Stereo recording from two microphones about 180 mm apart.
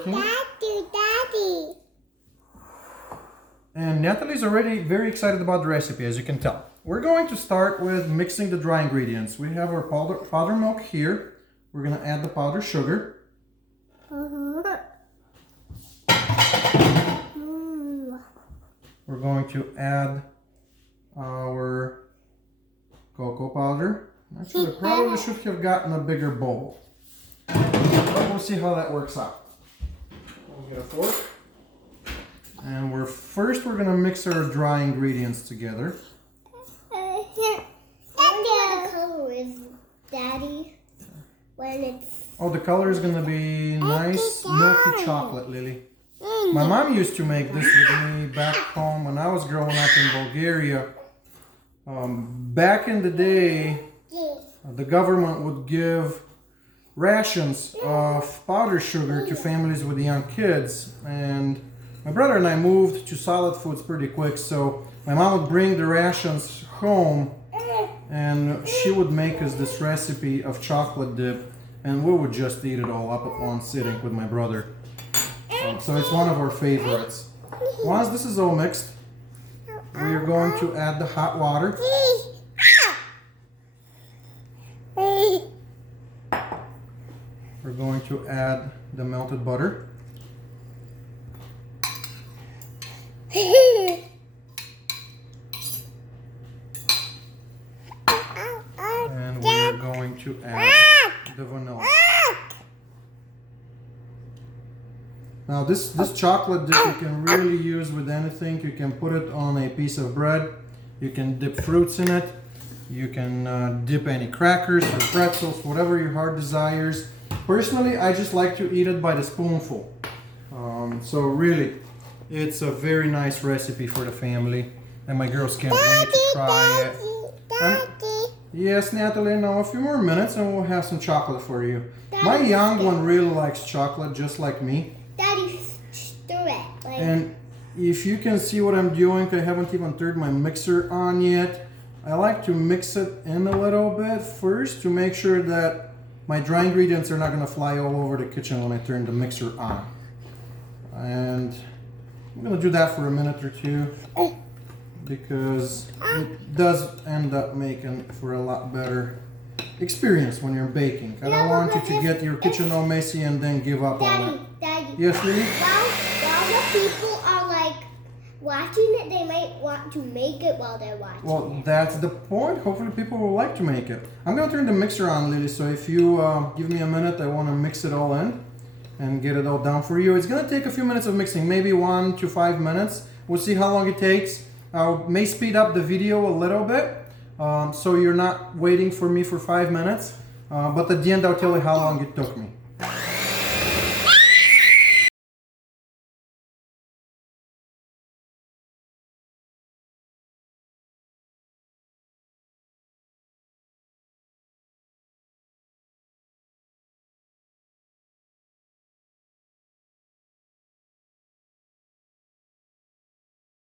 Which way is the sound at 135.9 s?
60° right (ahead or behind).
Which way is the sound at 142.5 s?
15° right (ahead or behind).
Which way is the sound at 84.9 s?
5° right (ahead or behind).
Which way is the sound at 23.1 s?
20° right (ahead or behind).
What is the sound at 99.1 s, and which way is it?
Child singing, 15° left (ahead or behind).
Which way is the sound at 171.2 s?
15° right (ahead or behind).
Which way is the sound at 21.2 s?
20° right (ahead or behind).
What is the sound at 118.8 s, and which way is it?
Speech, 15° right (ahead or behind).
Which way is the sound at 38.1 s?
25° right (ahead or behind).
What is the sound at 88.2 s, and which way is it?
Speech, 15° right (ahead or behind).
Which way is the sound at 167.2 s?
60° right (ahead or behind).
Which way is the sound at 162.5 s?
20° right (ahead or behind).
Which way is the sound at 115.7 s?
15° right (ahead or behind).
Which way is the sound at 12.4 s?
20° right (ahead or behind).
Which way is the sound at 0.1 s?
35° right (ahead or behind).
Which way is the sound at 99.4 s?
Centre (ahead or behind).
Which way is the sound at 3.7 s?
10° right (ahead or behind).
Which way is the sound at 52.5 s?
10° right (ahead or behind).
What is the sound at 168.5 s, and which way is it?
A child's voice, 60° right (ahead or behind).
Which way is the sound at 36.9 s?
35° right (ahead or behind).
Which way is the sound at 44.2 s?
25° right (ahead or behind).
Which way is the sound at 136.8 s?
50° right (ahead or behind).